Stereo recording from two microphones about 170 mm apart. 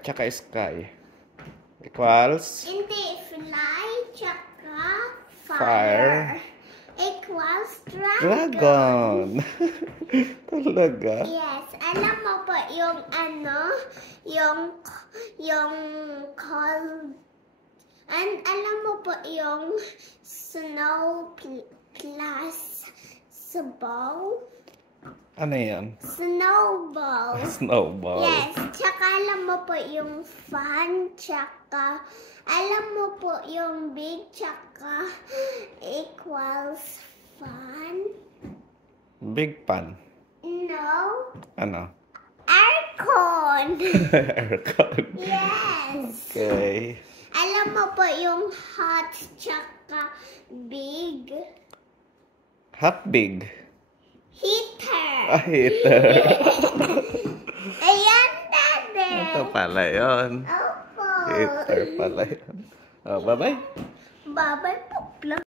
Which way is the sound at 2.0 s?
30° right (ahead or behind).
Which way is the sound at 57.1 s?
20° right (ahead or behind).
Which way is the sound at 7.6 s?
20° right (ahead or behind).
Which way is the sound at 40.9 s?
35° right (ahead or behind).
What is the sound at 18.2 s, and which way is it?
A child's voice, 35° right (ahead or behind).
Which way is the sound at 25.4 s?
30° right (ahead or behind).